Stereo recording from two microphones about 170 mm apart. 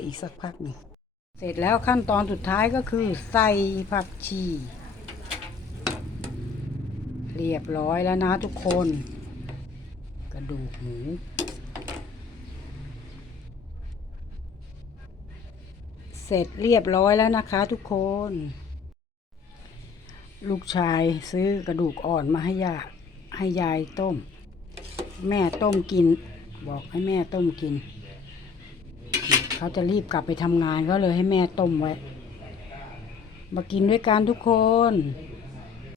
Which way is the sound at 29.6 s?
25° left (ahead or behind).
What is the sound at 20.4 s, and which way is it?
Speech, 25° left (ahead or behind).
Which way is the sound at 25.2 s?
20° left (ahead or behind).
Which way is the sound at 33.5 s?
30° left (ahead or behind).